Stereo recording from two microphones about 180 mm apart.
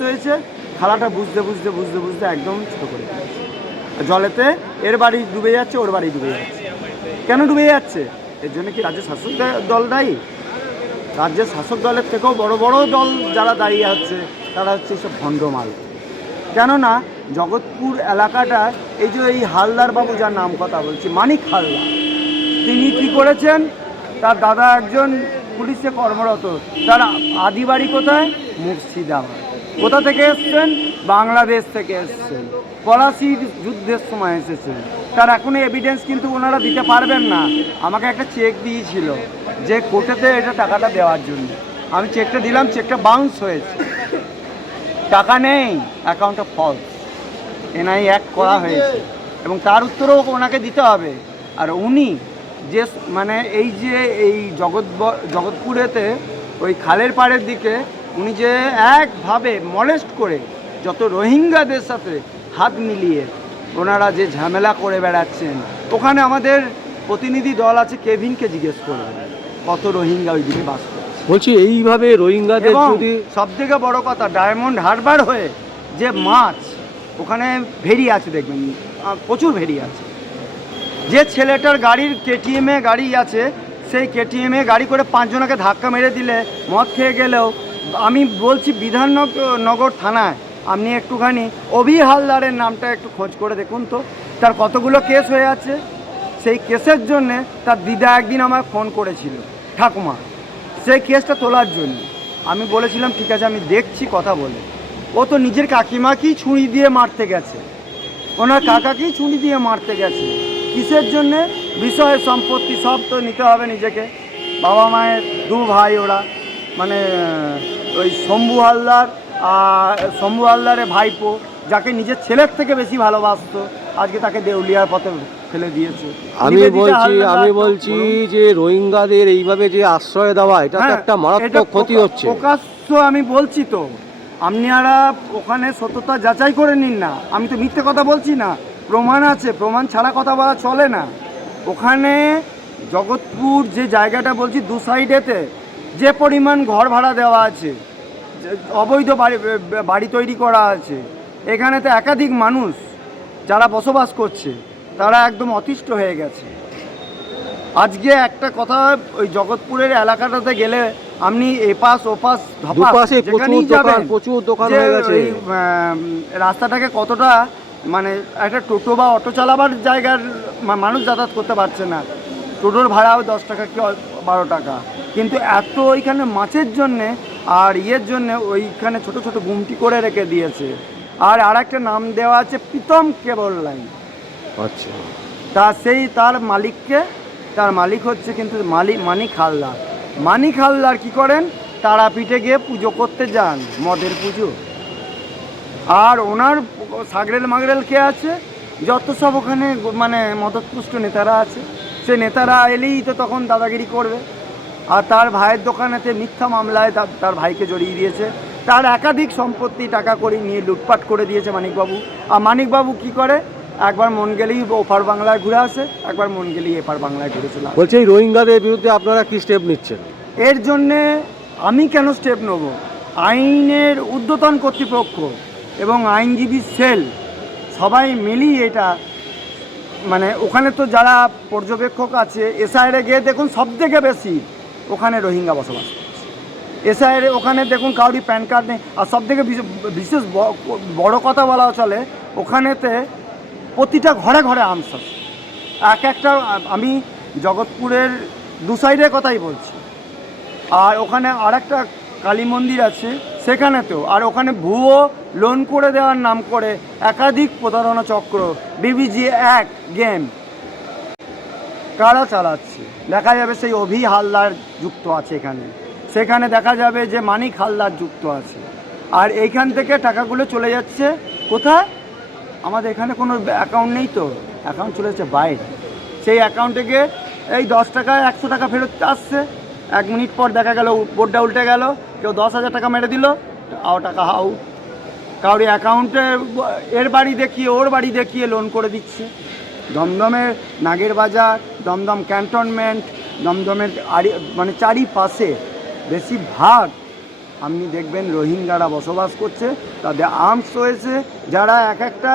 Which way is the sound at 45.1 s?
5° right (ahead or behind).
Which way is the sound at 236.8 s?
15° right (ahead or behind).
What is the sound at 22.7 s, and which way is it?
Speech, 10° right (ahead or behind).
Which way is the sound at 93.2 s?
10° right (ahead or behind).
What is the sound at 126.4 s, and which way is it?
Speech, 15° right (ahead or behind).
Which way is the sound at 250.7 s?
15° right (ahead or behind).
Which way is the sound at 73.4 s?
5° right (ahead or behind).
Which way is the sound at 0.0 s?
15° right (ahead or behind).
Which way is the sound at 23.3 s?
10° right (ahead or behind).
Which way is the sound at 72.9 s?
15° right (ahead or behind).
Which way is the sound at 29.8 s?
10° right (ahead or behind).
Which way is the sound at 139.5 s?
10° right (ahead or behind).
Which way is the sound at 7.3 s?
10° right (ahead or behind).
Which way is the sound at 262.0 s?
15° right (ahead or behind).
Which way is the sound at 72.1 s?
5° right (ahead or behind).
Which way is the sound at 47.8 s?
5° right (ahead or behind).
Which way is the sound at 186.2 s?
10° right (ahead or behind).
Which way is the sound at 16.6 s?
15° right (ahead or behind).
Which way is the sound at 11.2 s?
10° right (ahead or behind).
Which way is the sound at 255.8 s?
10° right (ahead or behind).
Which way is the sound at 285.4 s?
10° right (ahead or behind).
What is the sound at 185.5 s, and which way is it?
Speech, 10° right (ahead or behind).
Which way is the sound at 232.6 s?
15° right (ahead or behind).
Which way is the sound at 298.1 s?
15° right (ahead or behind).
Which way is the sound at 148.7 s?
10° right (ahead or behind).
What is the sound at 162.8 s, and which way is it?
Speech, 15° right (ahead or behind).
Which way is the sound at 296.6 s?
15° right (ahead or behind).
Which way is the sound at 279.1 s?
10° right (ahead or behind).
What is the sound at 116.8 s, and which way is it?
Speech, 15° right (ahead or behind).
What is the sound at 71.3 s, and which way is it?
Speech, 25° left (ahead or behind).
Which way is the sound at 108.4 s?
10° right (ahead or behind).